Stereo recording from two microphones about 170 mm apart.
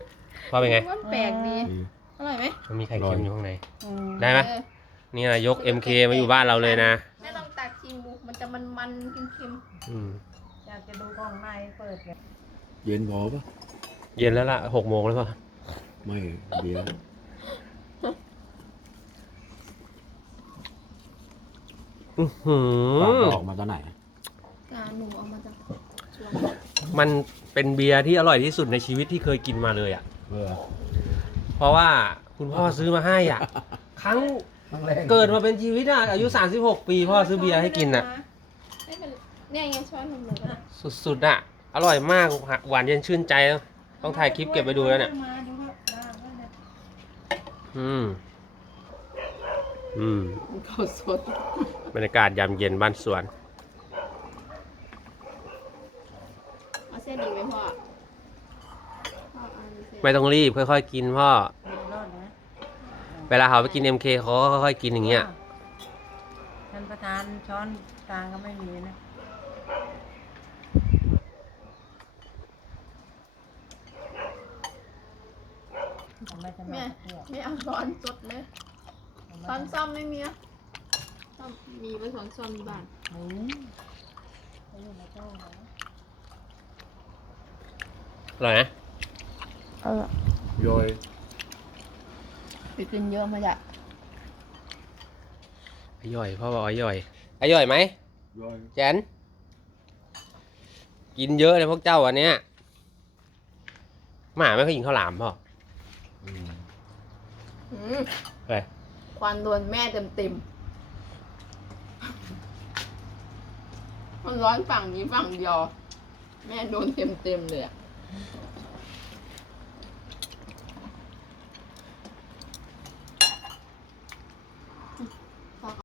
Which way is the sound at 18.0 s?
40° left (ahead or behind).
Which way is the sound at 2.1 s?
30° right (ahead or behind).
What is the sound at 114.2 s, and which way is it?
A woman's voice, 20° left (ahead or behind).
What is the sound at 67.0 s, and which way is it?
Speech, 5° left (ahead or behind).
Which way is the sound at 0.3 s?
Centre (ahead or behind).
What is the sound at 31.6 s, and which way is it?
Speech, 10° left (ahead or behind).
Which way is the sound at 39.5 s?
30° left (ahead or behind).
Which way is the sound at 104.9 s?
10° left (ahead or behind).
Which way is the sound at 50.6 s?
35° left (ahead or behind).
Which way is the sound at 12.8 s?
55° right (ahead or behind).